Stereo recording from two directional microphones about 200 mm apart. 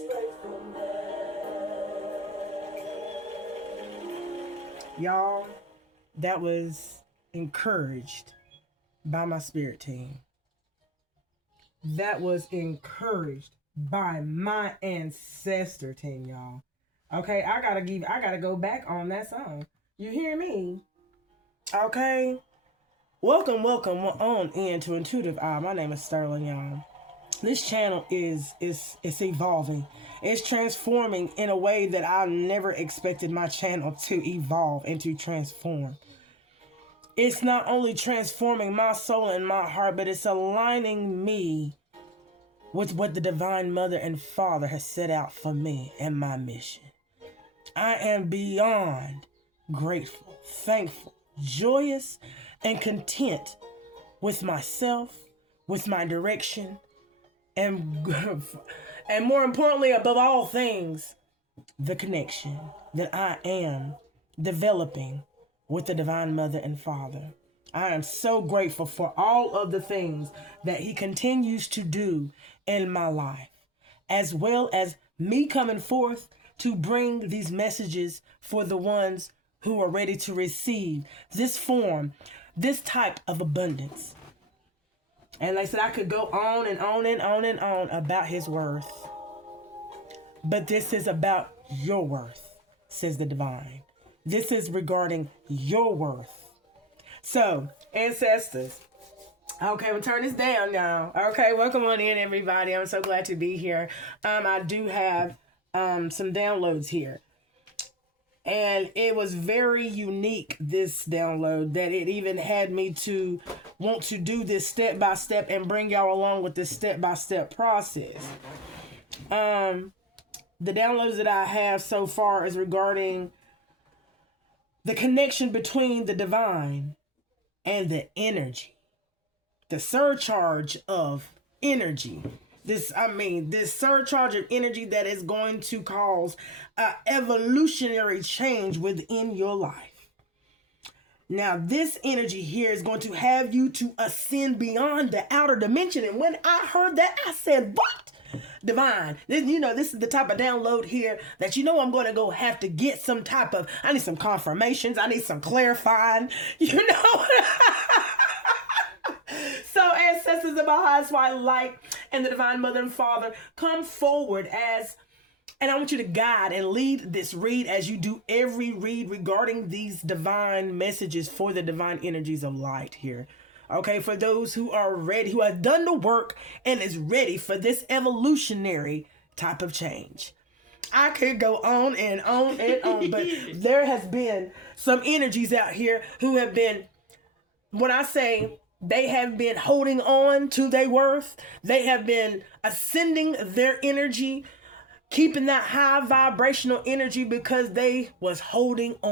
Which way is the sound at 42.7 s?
30° right (ahead or behind).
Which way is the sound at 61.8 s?
30° right (ahead or behind).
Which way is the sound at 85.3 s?
35° right (ahead or behind).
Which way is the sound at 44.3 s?
35° right (ahead or behind).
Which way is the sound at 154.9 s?
40° right (ahead or behind).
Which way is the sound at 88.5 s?
35° right (ahead or behind).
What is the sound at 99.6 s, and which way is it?
Speech, 40° right (ahead or behind).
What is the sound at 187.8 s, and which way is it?
Speech, 45° right (ahead or behind).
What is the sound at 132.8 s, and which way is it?
Speech, 35° right (ahead or behind).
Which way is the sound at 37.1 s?
30° right (ahead or behind).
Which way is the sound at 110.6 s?
25° right (ahead or behind).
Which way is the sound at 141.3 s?
30° right (ahead or behind).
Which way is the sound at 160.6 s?
40° right (ahead or behind).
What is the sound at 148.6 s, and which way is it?
Speech, 45° right (ahead or behind).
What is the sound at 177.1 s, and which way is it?
Speech, 40° right (ahead or behind).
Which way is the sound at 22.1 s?
40° right (ahead or behind).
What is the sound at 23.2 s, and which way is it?
Speech, 35° right (ahead or behind).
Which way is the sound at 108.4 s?
30° right (ahead or behind).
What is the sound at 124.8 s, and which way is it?
Speech, 30° right (ahead or behind).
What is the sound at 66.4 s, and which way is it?
Speech, 30° right (ahead or behind).